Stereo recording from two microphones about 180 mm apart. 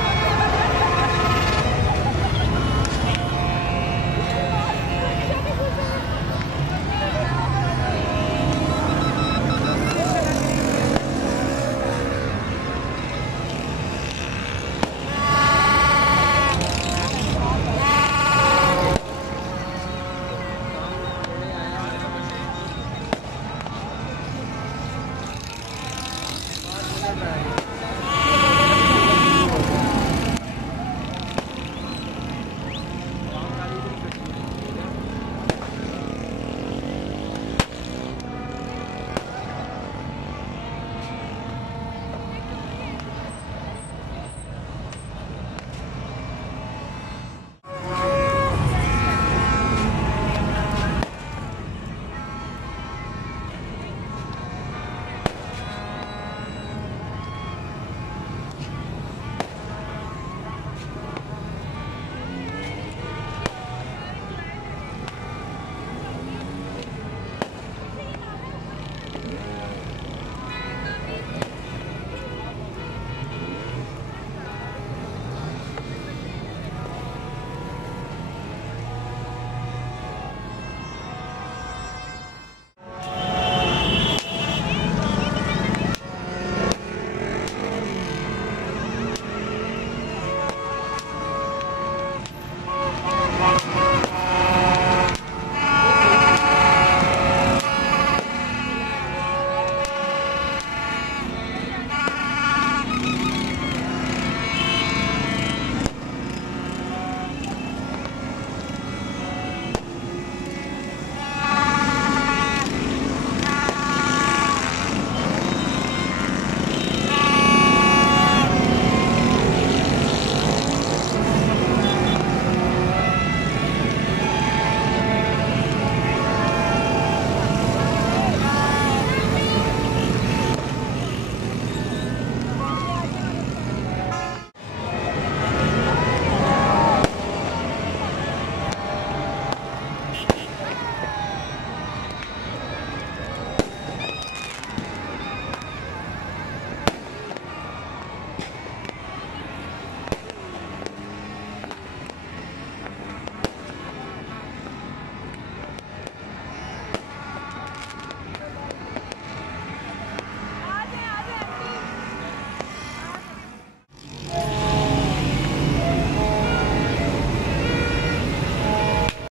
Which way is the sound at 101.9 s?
50° right (ahead or behind).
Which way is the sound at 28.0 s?
35° right (ahead or behind).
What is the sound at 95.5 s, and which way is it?
Sheep, 55° right (ahead or behind).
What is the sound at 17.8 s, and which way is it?
Bleat, 25° right (ahead or behind).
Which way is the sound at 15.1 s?
25° right (ahead or behind).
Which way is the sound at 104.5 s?
60° right (ahead or behind).